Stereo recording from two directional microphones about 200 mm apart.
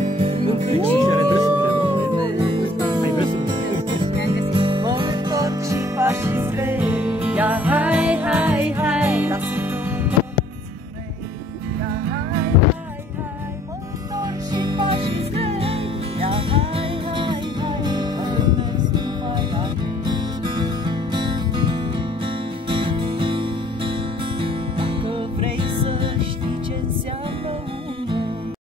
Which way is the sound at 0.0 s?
30° right (ahead or behind).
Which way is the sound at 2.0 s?
25° right (ahead or behind).